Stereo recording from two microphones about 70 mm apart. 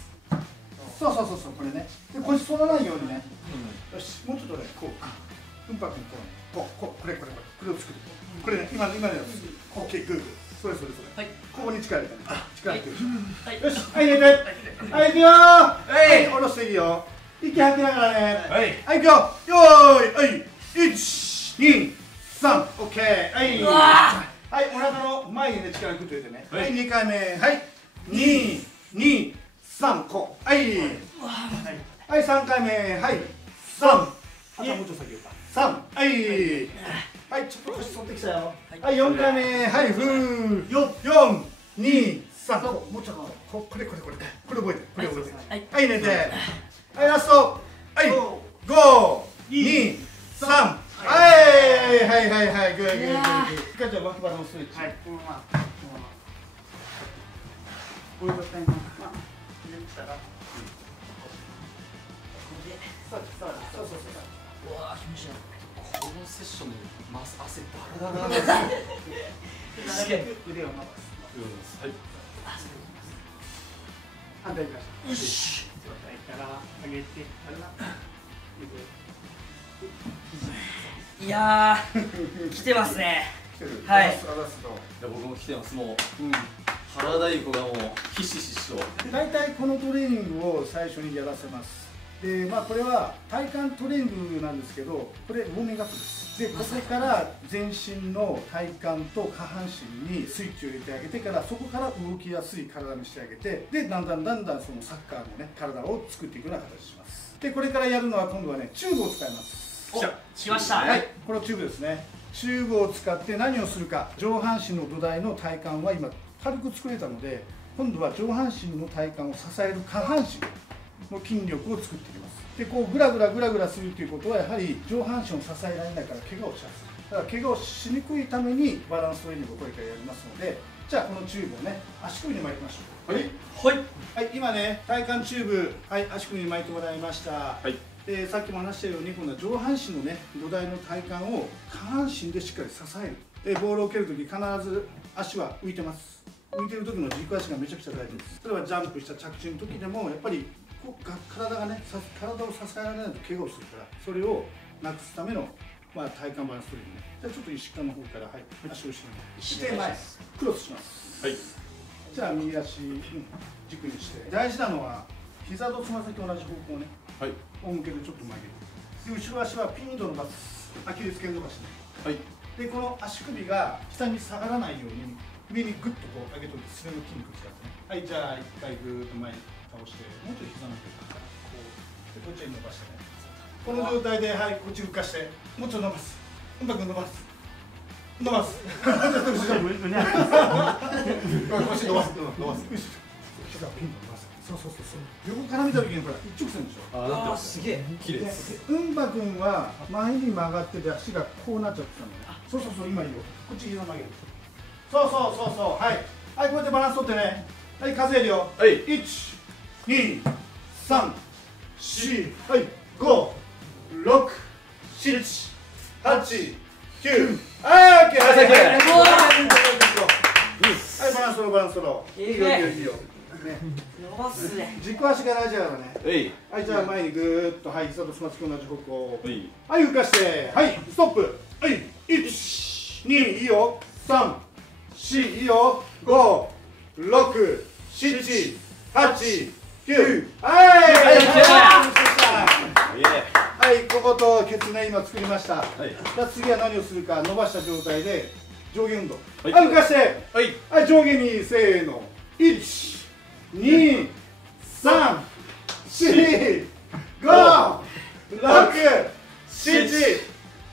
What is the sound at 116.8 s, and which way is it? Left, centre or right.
Speech, centre.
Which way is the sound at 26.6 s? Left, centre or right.
Centre.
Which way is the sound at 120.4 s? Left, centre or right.
Left.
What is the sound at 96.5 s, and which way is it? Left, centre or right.
Speech, centre.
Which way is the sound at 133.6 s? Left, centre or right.
Centre.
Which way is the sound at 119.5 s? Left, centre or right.
Centre.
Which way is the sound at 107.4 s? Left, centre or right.
Centre.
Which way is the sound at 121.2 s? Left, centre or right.
Centre.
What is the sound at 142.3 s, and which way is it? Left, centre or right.
Speech, centre.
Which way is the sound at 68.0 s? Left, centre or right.
Centre.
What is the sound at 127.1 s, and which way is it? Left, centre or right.
A man's voice, centre.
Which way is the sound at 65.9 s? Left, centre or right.
Centre.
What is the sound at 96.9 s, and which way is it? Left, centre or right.
Speech, centre.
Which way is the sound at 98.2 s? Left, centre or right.
Centre.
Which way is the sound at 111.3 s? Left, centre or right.
Centre.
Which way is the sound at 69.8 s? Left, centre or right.
Centre.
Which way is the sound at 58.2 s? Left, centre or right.
Centre.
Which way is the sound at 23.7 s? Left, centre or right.
Centre.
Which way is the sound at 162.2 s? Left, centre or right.
Centre.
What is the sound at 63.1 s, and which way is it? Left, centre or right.
A man's voice, centre.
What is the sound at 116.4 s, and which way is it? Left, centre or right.
Speech, centre.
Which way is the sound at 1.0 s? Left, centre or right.
Centre.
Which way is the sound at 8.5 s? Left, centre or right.
Centre.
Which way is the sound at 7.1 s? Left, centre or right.
Centre.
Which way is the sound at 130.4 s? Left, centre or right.
Centre.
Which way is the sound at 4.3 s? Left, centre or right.
Centre.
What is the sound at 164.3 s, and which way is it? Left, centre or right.
Speech, centre.